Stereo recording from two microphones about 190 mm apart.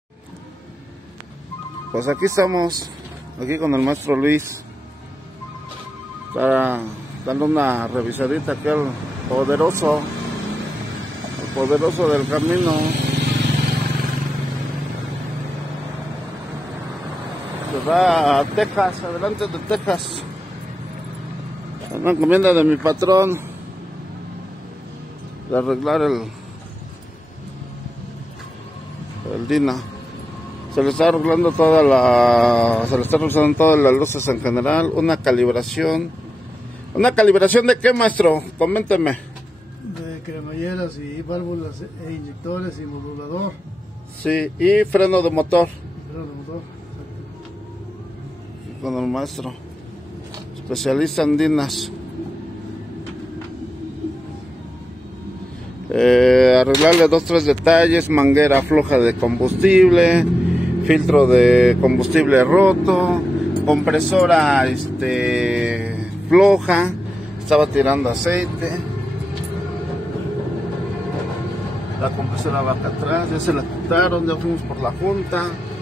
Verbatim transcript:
Pues aquí estamos, aquí con el maestro Luis, para dando una revisadita aquí al poderoso, el poderoso del camino. Se va a Texas, adelante de Texas. Una encomienda de mi patrón de arreglar el, el Dina. Se le está arreglando toda la, se le está revisando todas las luces en general, una calibración. ¿Una calibración de qué, maestro? Coménteme. De cremalleras y válvulas e inyectores y modulador. Sí, y freno de motor. Freno de motor, exacto. Con el maestro, especialista en dinas. Eh, arreglarle dos, tres detalles, manguera floja de combustible, filtro de combustible roto, compresora este floja, estaba tirando aceite, la compresora va acá atrás, ya se la quitaron, ya fuimos por la junta.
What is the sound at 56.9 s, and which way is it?
Speech, centre (ahead or behind).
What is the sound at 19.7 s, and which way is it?
A man's voice, centre (ahead or behind).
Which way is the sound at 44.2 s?
5° left (ahead or behind).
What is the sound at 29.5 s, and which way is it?
A man's voice, centre (ahead or behind).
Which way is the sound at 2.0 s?
15° right (ahead or behind).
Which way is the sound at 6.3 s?
10° right (ahead or behind).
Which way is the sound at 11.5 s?
15° right (ahead or behind).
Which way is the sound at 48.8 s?
Centre (ahead or behind).